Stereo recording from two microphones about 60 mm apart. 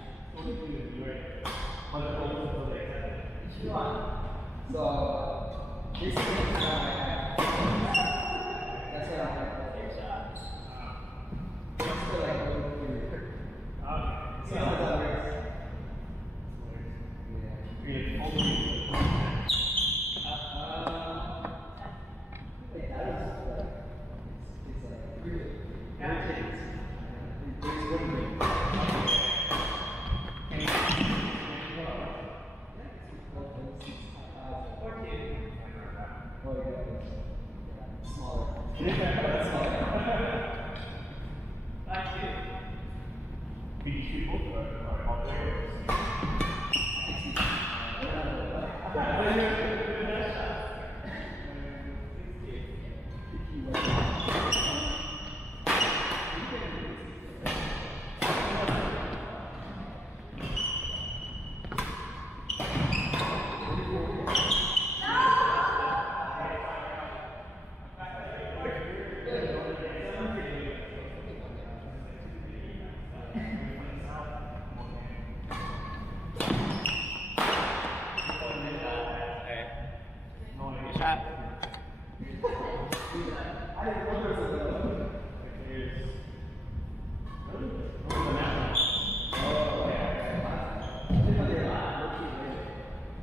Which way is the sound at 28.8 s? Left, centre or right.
Centre.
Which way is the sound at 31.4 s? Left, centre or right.
Centre.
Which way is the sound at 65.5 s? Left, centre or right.
Centre.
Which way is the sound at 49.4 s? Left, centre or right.
Centre.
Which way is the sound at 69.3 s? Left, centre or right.
Right.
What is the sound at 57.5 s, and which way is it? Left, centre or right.
Thump, centre.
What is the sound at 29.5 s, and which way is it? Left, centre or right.
Music, centre.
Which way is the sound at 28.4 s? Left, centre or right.
Centre.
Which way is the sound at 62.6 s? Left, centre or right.
Centre.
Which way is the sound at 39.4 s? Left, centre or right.
Right.